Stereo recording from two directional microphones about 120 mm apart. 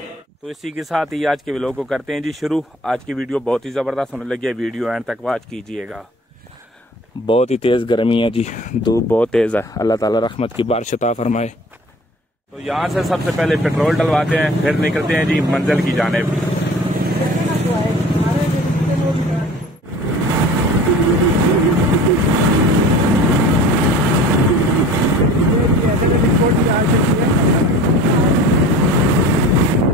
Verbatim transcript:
तो इसी के साथ ही आज के व्लॉग को करते हैं जी शुरू। आज की वीडियो बहुत ही ज़बरदस्त होने लगी है, वीडियो एंड तक वॉच कीजिएगा। बहुत ही तेज़ गर्मी है जी, धूप बहुत तेज़ है। अल्लाह ताला रहमत की बारिश अता फरमाए। तो यहाँ से सबसे पहले पेट्रोल डलवाते हैं, फिर निकलते हैं जी मंजिल की जानिब।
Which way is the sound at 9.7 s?
30° left (ahead or behind).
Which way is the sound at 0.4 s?
Centre (ahead or behind).